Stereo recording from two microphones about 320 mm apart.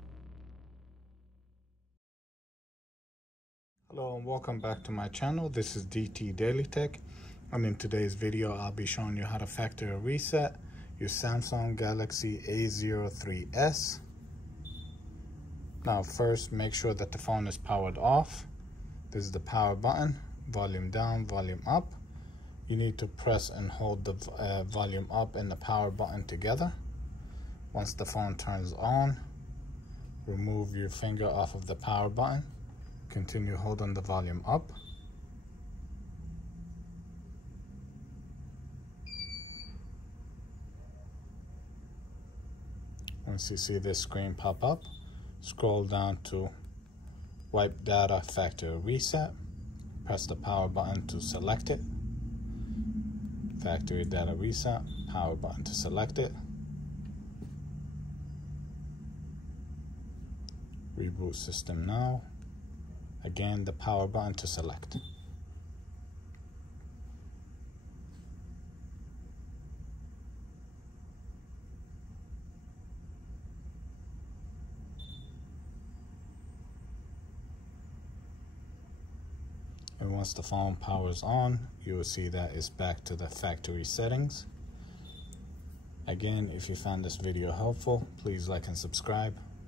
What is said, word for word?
Hello and welcome back to my channel. This is D T Daily Tech, and in today's video I'll be showing you how to factory reset your Samsung Galaxy A zero three S. Now first, make sure that the phone is powered off. This is the power button, volume down, volume up. You need to press and hold the uh, volume up and the power button together. Once the phone turns on, remove your finger off of the power button. Continue holding the volume up. Once you see this screen pop up, scroll down to Wipe Data Factory Reset. Press the power button to select it. Factory Data Reset, power button to select it. Reboot system now. Again, the power button to select. And once the phone powers on, you will see that it's back to the factory settings. Again, if you found this video helpful, please like and subscribe.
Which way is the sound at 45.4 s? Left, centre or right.
Centre.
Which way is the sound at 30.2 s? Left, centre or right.
Centre.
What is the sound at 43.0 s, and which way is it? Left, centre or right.
Speech, centre.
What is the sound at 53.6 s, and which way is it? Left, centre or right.
Speech, centre.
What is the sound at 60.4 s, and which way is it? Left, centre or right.
Speech, centre.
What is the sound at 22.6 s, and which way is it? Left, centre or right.
Speech, centre.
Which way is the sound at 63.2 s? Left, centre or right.
Centre.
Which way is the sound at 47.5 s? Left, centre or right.
Centre.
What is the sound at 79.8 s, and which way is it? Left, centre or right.
Speech, centre.